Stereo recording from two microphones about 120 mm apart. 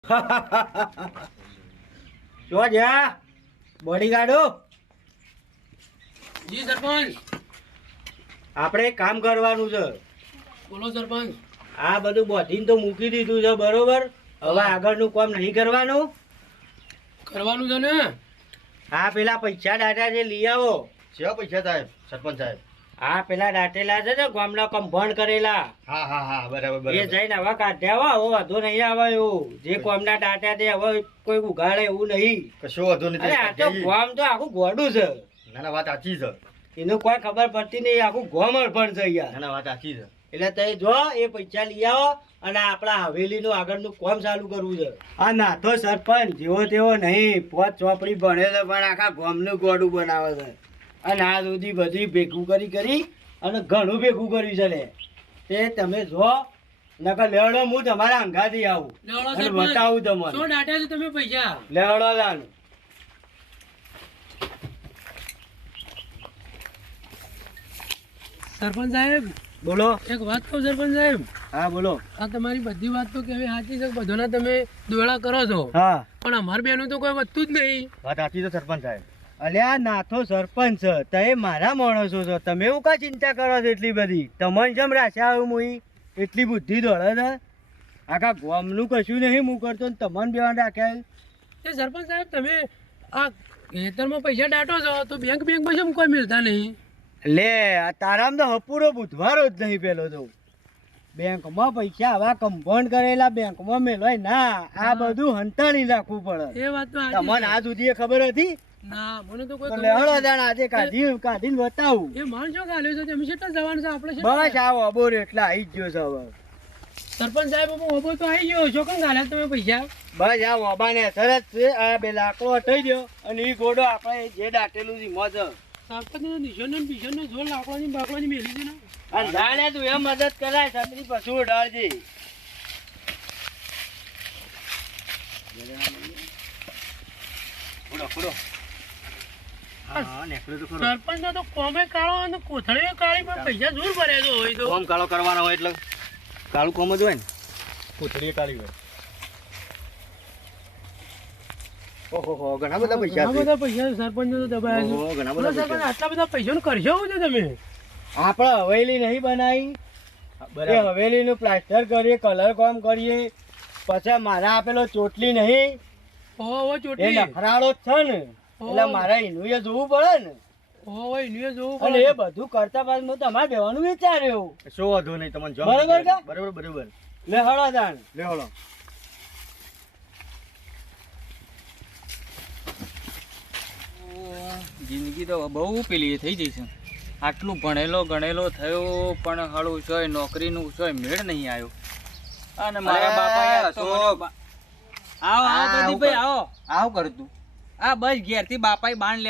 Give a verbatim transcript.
જો જા બોડીગાર્ડો. જી સરપંચ. આપણે કામ કરવાનું છે. બોલો સરપંચ. આ બધું બોધીને તો મૂકી દીધું છે બરોબર. હવે આગળનું કામ નહીં કરવાનું. કરવાનું છે ને. હા પેલા પૈસા દાટા જે લઈ આવો. કેવા પૈસા સાહેબ? સરપંચ સાહેબ આ પેલા દાટેલા છે ને ગામના કંભણ કરેલા. હા હા હા બરાબર બરાબર. એ જઈને હવે કાઢ્યા હો. હવે વધુ નહીં આવે એવું. જે ગામના દાટ્યા તે હવે કોઈ ઉગાડે એવું નહીં. કશો વધુ નથી. આ તો ગામ તો આખું ગોડું છે. ના ના વાત સાચી છે. એનું કોઈ ખબર પડતી નહીં. આખું ગામ અડફણ છે યાર. ના ના વાત સાચી છે. એટલે તે જો એ પૈસા લઈ આવો અને આપણા હવેલીનું આગળનું કામ ચાલુ કરવું છે. આ ના તો સરપંચ જેવો તેવો નહીં. પોત ચોપડી ભણે છે પણ આખા ગામનું ગોડું બનાવે છે. અને આ સુધી બધી ભેગું કરી કરી અને ઘણું ભેગું કર્યું છે ને. તે તમે જો નકર લેવડો હું તમારા અંગાથી આવું અને બતાવું તમારે. શું દાટ્યા છો તમે પૈસા? લેવડો લાનું સરપંચ સાહેબ. બોલો. એક વાત કહું સરપંચ સાહેબ. હા બોલો. આ તમારી બધી વાત તો કેવી સાચી છે. બધાના તમે દોડા કરો છો. હા પણ અમાર બેનું તો કોઈ વધતું જ નહીં. વાત સાચી છે સરપંચ સાહેબ. અલ્યા નાથો સરપંચ તે મારા માણસો છો. તમે એવું કા ચિંતા કરો છો એટલી બધી? તમને જેમ રાશા આવું મુઈ એટલી બુદ્ધિ દોડે છે. આખા ગામનું કશું નહીં હું કરતો ને તમને બેવાન રાખ્યા. એ સરપંચ સાહેબ તમે આ ખેતરમાં પૈસા દાટો છો તો બેંક બેંક પૈસા કોઈ મિલતા નહીં. લે આ તારામ તો હપૂરો બુધવારો જ નહીં પેલો તો. બેંકમાં પૈસા આવા કમ્પાઉન્ડ કરેલા બેંકમાં મેળવાય ના. આ બધું હંતાણી રાખવું પડે. એ વાત તો તમને આ સુધી ખબર હતી? ના મને તો કોઈ લેહળો દાણ આજે કાઢી કાઢીને બતાવું. એ માણસો ગાલ્યો છે તમે કેટલા જવાનું છે આપણે? બસ આવો અબોર એટલા આવી જ ગયો છે હવે. સરપંચ સાહેબ હું અબો તો આવી ગયો. શું કેમ ગાલ્યા તમે પૈસા? બસ આ ઓબાને સરસ છે. આ બે લાકડો હટાઈ દો અને એ ગોડો આપણે જે દાટેલું છે મોજ. સરપંચ નિશાન નિશાન નો જોર લાકડાની બાકડાની મેલી છે ને. આ જાણે તું એમ મદદ કરાય છત્રી પશુ ઉડાડજે. ફોડો ફોડો. સરપંચ નો તો કોમે કાળો અને કોથળીઓ કાળી પણ પૈસા જોર ભર્યા તો હોય તો કોમ કાળો કરવાનો હોય એટલે કાળું કોમ જ હોય ને. કોથળીઓ કાળી હોય. ઓહો હો ઘણા બધા પૈસા ઘણા બધા પૈસા સરપંચ નો તો દબાયા છે. ઓહો ઘણા બધા સરપંચ આટલા બધા પૈસા નું કરશો છો તમે? આપણે હવેલી નહીં બનાવી. બરાબર. હવેલી નું પ્લાસ્ટર કરીએ કલર કામ કરીએ પછી મારા આપેલો ચોટલી નહીં. ઓહો ચોટલી એ લખરાળો જ છે ને એટલે મારા એનું એ જોવું પડે ને. ઓહો એનું એ જોવું પડે. એ બધું કરતા બાદ હું તમારે બેવાનું વિચાર્યું. શું વધુ નહીં તમને જો બરાબર કે બરાબર બરાબર. લે હળો દાણ લે હળો. જિંદગી તો બહુ પેલી થઈ જઈ છે. આટલું ભણેલો ગણેલો થયો પણ હળું છે નોકરીનું છે મેળ નહીં આવ્યો. અને મારા બાપા આવો આવો પ્રદીપભાઈ આવો આવું કરતું. આ બસ ઘેરથી બાપાએ બાણ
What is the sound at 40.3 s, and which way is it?
Speech, 40° left (ahead or behind).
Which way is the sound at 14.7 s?
45° left (ahead or behind).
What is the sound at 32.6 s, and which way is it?
Speech, centre (ahead or behind).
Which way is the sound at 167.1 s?
55° left (ahead or behind).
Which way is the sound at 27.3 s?
25° left (ahead or behind).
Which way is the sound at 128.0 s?
15° left (ahead or behind).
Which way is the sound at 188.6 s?
15° left (ahead or behind).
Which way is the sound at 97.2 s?
10° left (ahead or behind).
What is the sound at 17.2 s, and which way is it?
Speech, 35° left (ahead or behind).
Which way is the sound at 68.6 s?
50° left (ahead or behind).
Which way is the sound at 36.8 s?
30° left (ahead or behind).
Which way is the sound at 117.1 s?
50° left (ahead or behind).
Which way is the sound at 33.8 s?
35° left (ahead or behind).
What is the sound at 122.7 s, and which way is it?
Speech, 45° left (ahead or behind).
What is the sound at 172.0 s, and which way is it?
Speech, 50° left (ahead or behind).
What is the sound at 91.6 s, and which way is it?
Speech, 55° left (ahead or behind).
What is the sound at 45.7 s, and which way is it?
Speech, 90° left.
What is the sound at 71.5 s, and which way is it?
Speech, 25° left (ahead or behind).